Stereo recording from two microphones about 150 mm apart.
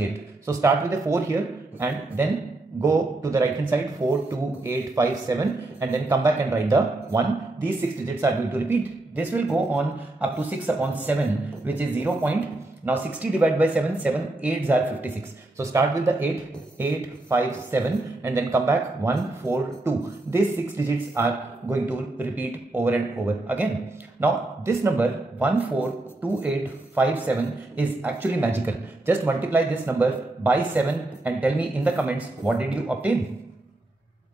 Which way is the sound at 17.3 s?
15° right (ahead or behind).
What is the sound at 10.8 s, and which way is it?
Speech, 10° right (ahead or behind).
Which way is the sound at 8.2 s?
15° right (ahead or behind).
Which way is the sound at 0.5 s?
20° right (ahead or behind).